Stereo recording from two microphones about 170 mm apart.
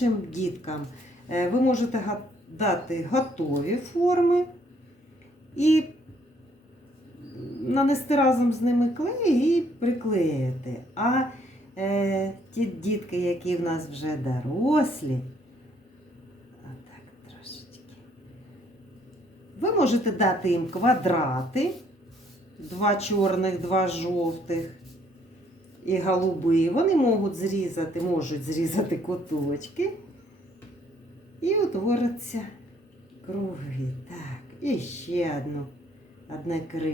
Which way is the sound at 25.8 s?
45° left (ahead or behind).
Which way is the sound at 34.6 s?
40° left (ahead or behind).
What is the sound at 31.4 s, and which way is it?
A woman's voice, 40° left (ahead or behind).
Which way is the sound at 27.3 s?
45° left (ahead or behind).